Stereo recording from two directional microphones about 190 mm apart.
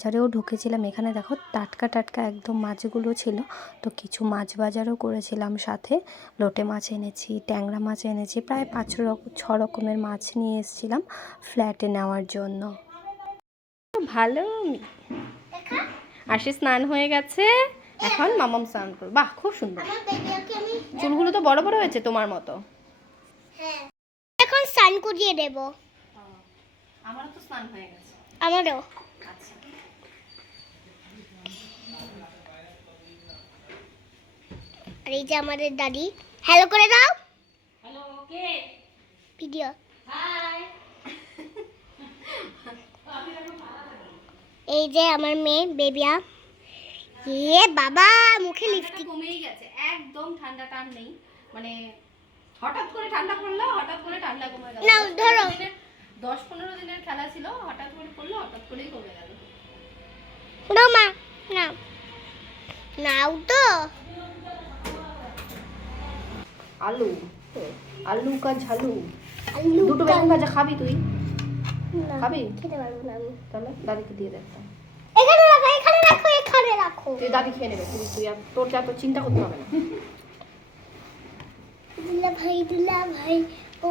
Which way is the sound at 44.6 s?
Centre (ahead or behind).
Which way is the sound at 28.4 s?
5° left (ahead or behind).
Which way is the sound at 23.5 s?
45° right (ahead or behind).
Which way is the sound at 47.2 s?
10° right (ahead or behind).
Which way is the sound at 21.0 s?
10° left (ahead or behind).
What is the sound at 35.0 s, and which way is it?
A child's voice, centre (ahead or behind).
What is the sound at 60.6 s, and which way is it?
A child's voice, 5° right (ahead or behind).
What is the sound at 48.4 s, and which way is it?
Child singing, 20° right (ahead or behind).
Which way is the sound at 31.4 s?
Centre (ahead or behind).